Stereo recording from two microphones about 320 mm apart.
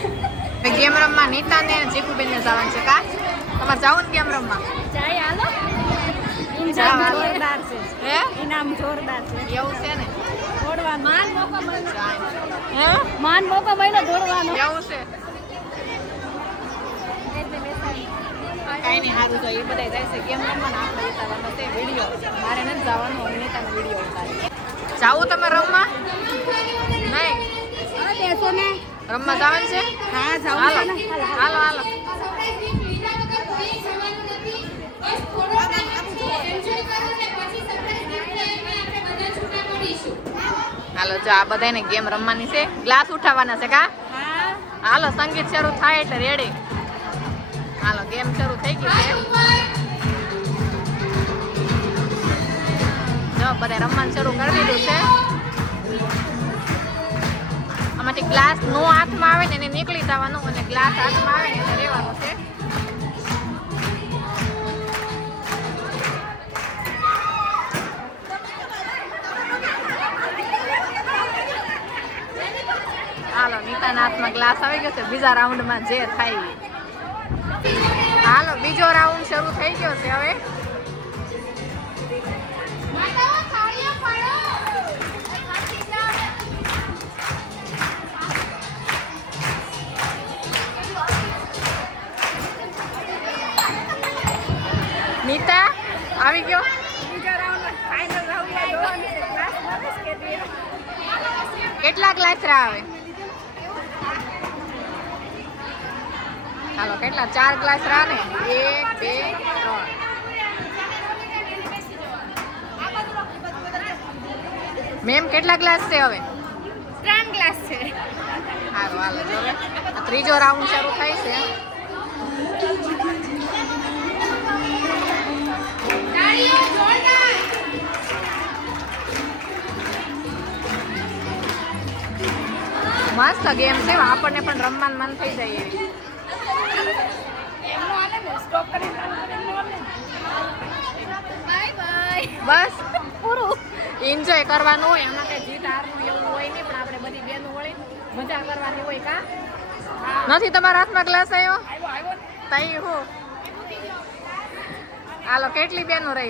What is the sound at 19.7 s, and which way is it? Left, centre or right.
A woman's voice, centre.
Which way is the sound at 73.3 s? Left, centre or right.
Centre.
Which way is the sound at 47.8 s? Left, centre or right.
Centre.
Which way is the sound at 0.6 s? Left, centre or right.
Centre.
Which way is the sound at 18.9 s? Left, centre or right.
Centre.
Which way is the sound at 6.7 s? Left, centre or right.
Centre.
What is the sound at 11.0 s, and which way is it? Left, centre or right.
Speech, right.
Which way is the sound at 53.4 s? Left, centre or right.
Centre.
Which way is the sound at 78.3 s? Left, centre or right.
Centre.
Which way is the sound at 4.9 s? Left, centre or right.
Centre.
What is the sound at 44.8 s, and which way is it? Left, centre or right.
Speech, centre.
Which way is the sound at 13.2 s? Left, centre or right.
Centre.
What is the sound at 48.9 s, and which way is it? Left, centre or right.
Speech, left.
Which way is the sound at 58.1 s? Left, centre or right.
Centre.